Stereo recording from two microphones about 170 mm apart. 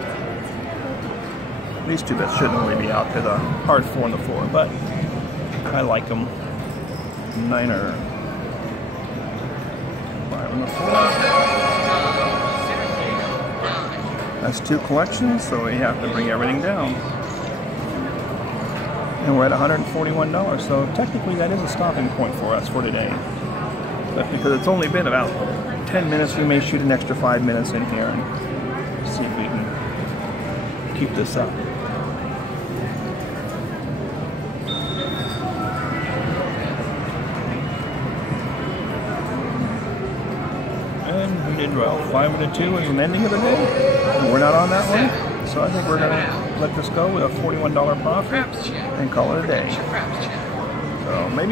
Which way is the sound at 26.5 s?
35° left (ahead or behind).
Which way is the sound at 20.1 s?
35° left (ahead or behind).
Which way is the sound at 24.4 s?
20° left (ahead or behind).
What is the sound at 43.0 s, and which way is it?
Speech, 20° left (ahead or behind).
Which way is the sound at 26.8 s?
20° left (ahead or behind).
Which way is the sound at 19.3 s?
20° left (ahead or behind).